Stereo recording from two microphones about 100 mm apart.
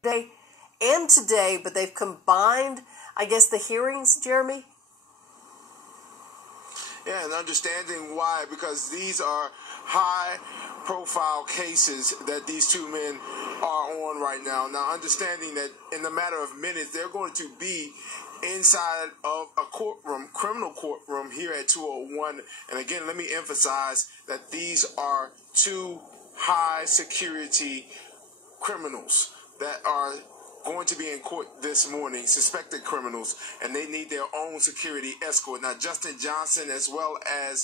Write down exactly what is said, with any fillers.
Day and today, but they've combined, I guess, the hearings, Jeremy? Yeah, and understanding why, because these are high-profile cases that these two men are on right now. Now, understanding that in a matter of minutes, they're going to be inside of a courtroom, criminal courtroom here at two oh one. And again, let me emphasize that these are two high-security criminals that are going to be in court this morning, suspected criminals, and they need their own security escort. Now, Justin Johnson, as well as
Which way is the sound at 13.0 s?
15° right (ahead or behind).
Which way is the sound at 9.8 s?
10° right (ahead or behind).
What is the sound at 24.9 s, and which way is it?
Speech, 10° right (ahead or behind).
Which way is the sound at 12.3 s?
40° right (ahead or behind).